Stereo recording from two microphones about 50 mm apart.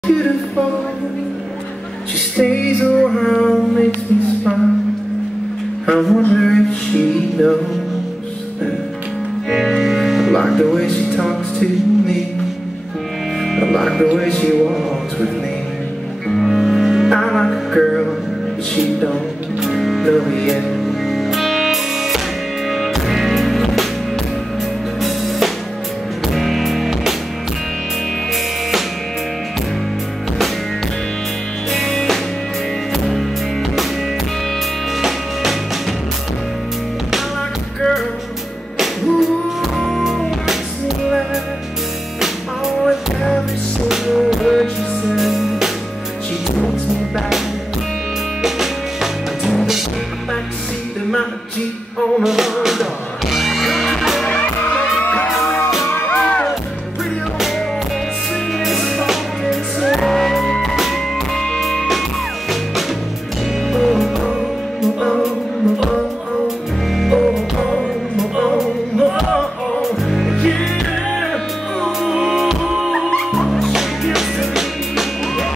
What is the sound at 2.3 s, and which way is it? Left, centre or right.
Music, centre.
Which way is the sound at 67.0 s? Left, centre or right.
Centre.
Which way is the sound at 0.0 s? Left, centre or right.
Centre.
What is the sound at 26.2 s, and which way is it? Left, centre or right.
Music, centre.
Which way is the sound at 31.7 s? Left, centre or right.
Centre.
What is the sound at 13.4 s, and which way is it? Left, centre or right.
Music, centre.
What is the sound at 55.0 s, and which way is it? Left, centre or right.
Music, left.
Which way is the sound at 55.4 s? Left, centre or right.
Left.